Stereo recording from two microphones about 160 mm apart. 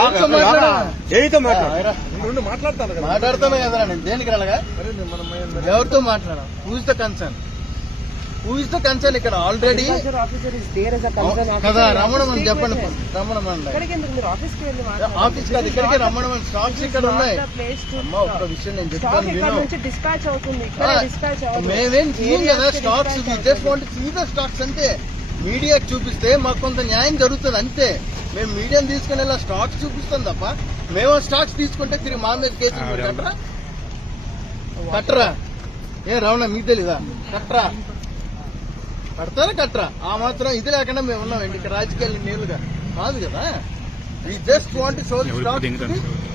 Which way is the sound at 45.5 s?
Centre (ahead or behind).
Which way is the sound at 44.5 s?
10° right (ahead or behind).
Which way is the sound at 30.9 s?
30° right (ahead or behind).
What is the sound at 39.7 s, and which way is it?
Speech, 30° right (ahead or behind).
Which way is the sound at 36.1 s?
30° right (ahead or behind).